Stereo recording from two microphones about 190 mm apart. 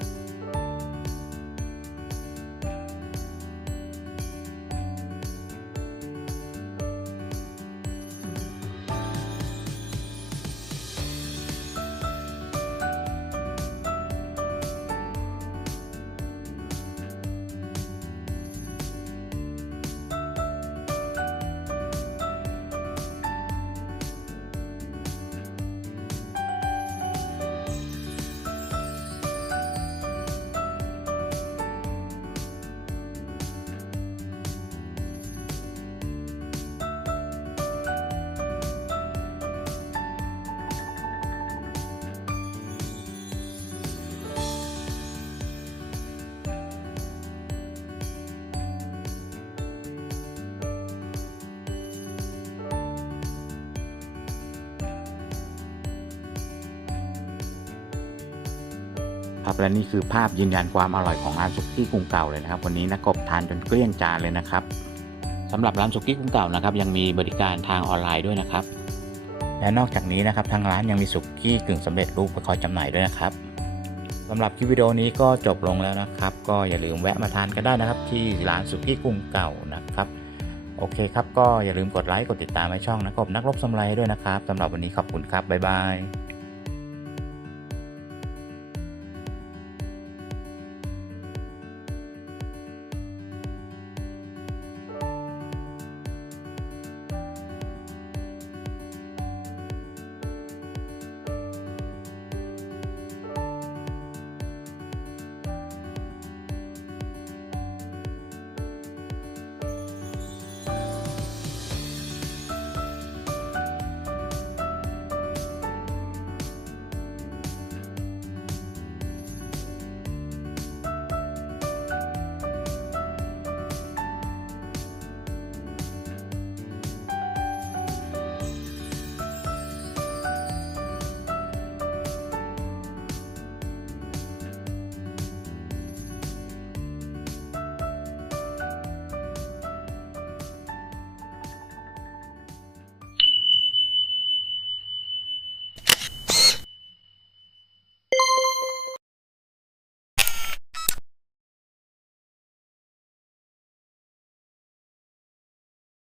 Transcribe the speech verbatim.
ครับและนี่คือภาพยืนยันความอร่อยของร้านสุกี้กรุงเก่าเลยนะครับวันนี้นักกบทานจนเกลี้ยงจานเลยนะครับสำหรับร้านสุกี้กรุงเก่านะครับยังมีบริการทางออนไลน์ด้วยนะครับและนอกจากนี้นะครับทางร้านยังมีสุกี้กึ่งสำเร็จรูปไปคอยจำหน่ายด้วยนะครับสำหรับคลิปวิดีโอนี้ก็จบลงแล้วนะครับก็อย่าลืมแวะมาทานกันได้นะครับที่ร้านสุกี้กรุงเก่านะครับโอเคครับก็อย่าลืมกดไลค์กดติดตามให้ช่องนักกบนักรบสำไรด้วยนะครับสำหรับวันนี้ขอบคุณครับบ๊ายบาย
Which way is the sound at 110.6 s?
Centre (ahead or behind).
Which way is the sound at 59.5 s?
25° right (ahead or behind).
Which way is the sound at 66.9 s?
30° right (ahead or behind).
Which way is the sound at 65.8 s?
30° right (ahead or behind).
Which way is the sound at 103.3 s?
Centre (ahead or behind).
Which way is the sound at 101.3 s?
Centre (ahead or behind).